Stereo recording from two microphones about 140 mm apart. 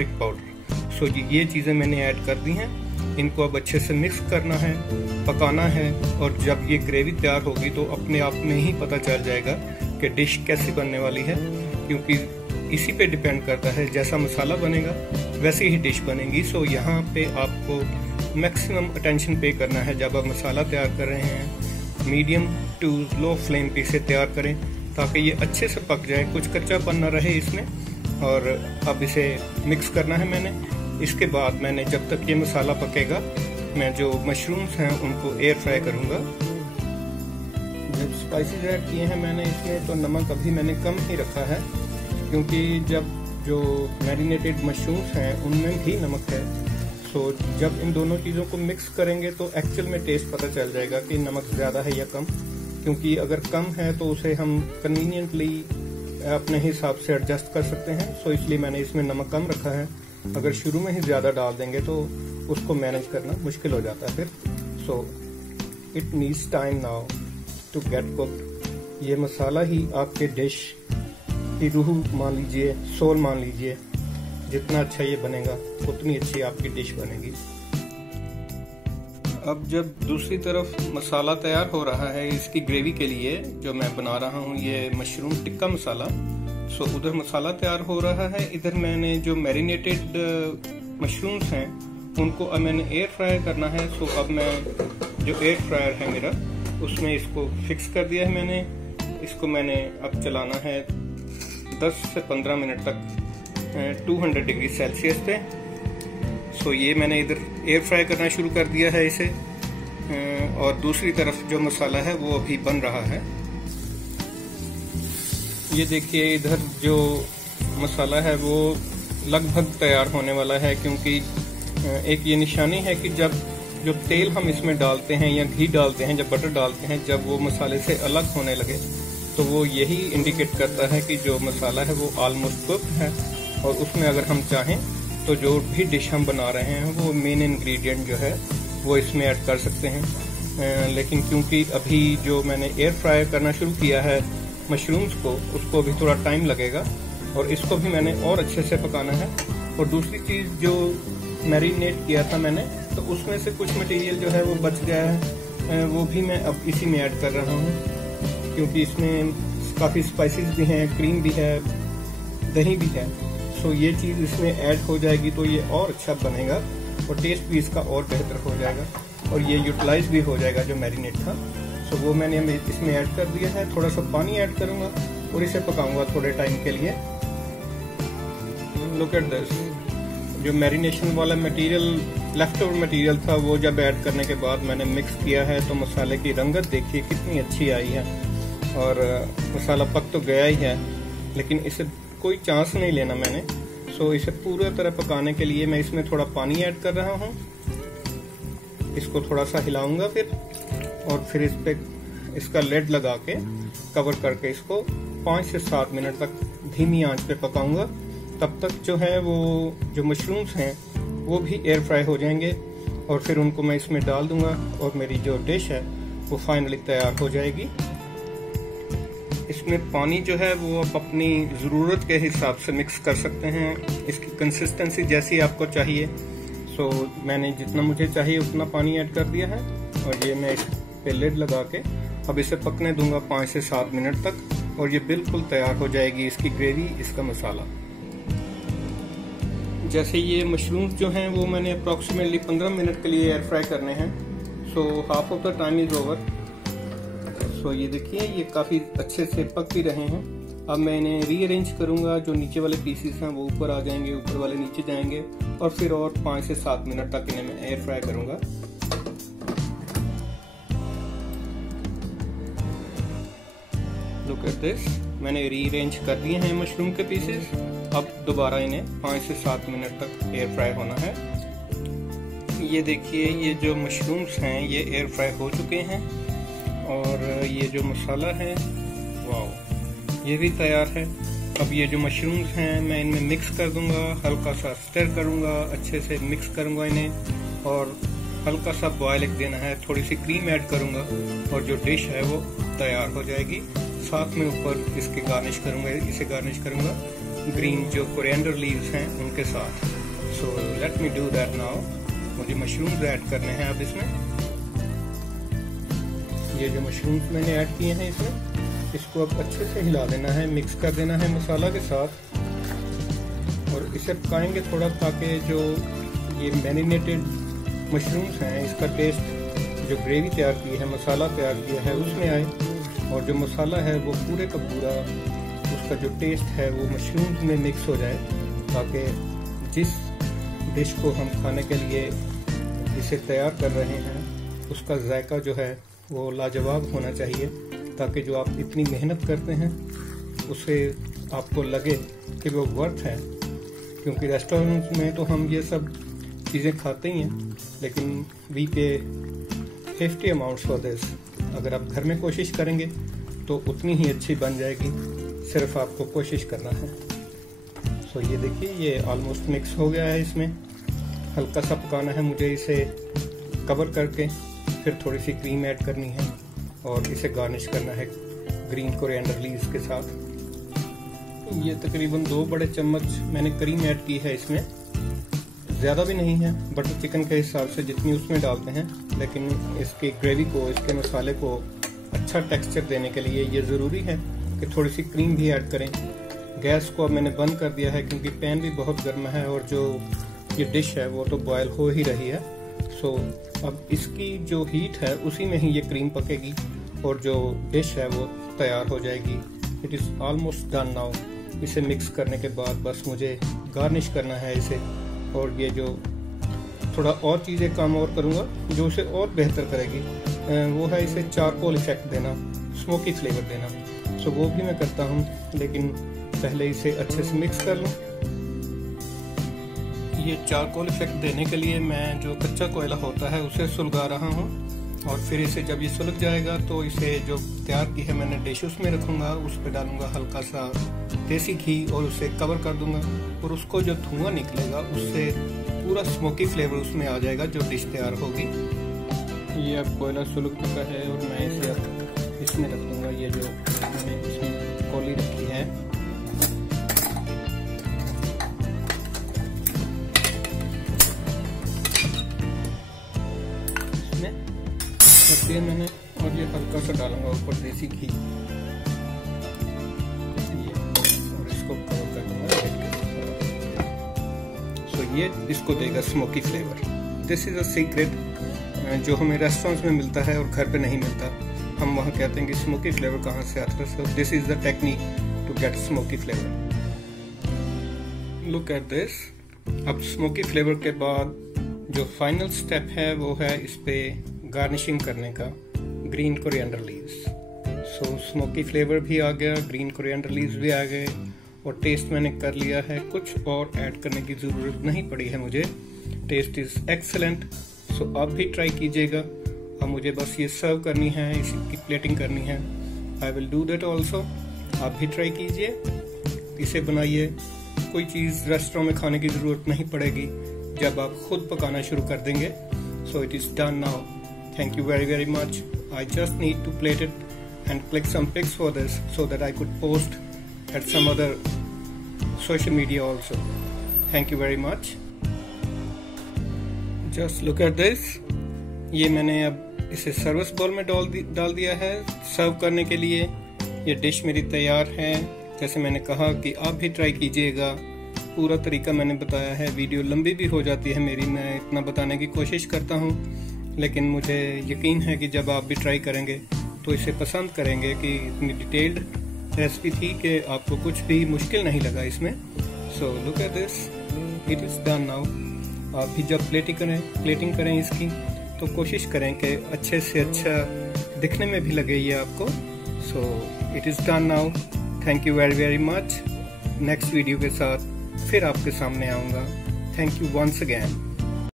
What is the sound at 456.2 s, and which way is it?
Speech, centre (ahead or behind).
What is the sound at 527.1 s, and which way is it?
Speech, centre (ahead or behind).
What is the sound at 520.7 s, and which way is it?
Speech, centre (ahead or behind).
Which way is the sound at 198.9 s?
Centre (ahead or behind).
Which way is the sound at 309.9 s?
Centre (ahead or behind).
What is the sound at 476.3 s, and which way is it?
Music, centre (ahead or behind).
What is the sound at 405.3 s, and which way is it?
Speech, centre (ahead or behind).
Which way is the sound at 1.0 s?
5° right (ahead or behind).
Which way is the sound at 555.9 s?
15° left (ahead or behind).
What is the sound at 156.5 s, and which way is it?
Speech, centre (ahead or behind).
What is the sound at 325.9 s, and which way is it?
Speech, 5° right (ahead or behind).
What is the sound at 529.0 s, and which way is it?
Speech, centre (ahead or behind).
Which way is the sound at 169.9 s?
5° left (ahead or behind).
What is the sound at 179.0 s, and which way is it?
Speech, centre (ahead or behind).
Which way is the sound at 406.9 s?
Centre (ahead or behind).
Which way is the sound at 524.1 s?
5° left (ahead or behind).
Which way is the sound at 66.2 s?
5° right (ahead or behind).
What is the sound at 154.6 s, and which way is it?
Speech, 5° left (ahead or behind).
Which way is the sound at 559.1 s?
5° left (ahead or behind).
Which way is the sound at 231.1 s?
10° right (ahead or behind).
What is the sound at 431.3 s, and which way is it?
Speech, centre (ahead or behind).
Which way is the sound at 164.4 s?
Centre (ahead or behind).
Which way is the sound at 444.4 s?
5° right (ahead or behind).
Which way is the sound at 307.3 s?
Centre (ahead or behind).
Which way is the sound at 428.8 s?
Centre (ahead or behind).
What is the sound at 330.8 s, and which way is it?
Speech, centre (ahead or behind).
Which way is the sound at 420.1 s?
Centre (ahead or behind).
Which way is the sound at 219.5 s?
5° right (ahead or behind).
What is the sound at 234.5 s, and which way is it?
Music, 10° right (ahead or behind).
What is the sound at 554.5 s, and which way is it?
Speech, 5° left (ahead or behind).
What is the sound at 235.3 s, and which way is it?
Speech, 10° right (ahead or behind).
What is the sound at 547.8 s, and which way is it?
Speech, 5° left (ahead or behind).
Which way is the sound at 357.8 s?
Centre (ahead or behind).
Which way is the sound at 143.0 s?
Centre (ahead or behind).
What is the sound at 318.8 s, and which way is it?
Speech, centre (ahead or behind).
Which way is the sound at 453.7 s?
Centre (ahead or behind).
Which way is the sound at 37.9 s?
Centre (ahead or behind).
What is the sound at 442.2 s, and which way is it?
Music, centre (ahead or behind).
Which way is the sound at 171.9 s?
Centre (ahead or behind).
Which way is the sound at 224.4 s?
10° right (ahead or behind).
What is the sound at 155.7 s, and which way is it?
Speech, 15° left (ahead or behind).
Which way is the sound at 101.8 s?
10° left (ahead or behind).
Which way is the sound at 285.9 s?
Centre (ahead or behind).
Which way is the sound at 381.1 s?
Centre (ahead or behind).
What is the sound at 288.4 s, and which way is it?
Speech, centre (ahead or behind).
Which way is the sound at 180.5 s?
Centre (ahead or behind).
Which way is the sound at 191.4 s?
5° right (ahead or behind).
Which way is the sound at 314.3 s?
Centre (ahead or behind).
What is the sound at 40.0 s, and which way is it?
Speech, 5° right (ahead or behind).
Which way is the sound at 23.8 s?
Centre (ahead or behind).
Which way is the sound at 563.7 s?
5° left (ahead or behind).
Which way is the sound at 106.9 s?
10° left (ahead or behind).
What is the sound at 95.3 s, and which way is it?
Speech, 5° left (ahead or behind).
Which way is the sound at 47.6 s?
5° right (ahead or behind).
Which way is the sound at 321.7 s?
Centre (ahead or behind).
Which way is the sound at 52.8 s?
Centre (ahead or behind).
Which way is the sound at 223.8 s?
Centre (ahead or behind).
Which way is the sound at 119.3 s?
Centre (ahead or behind).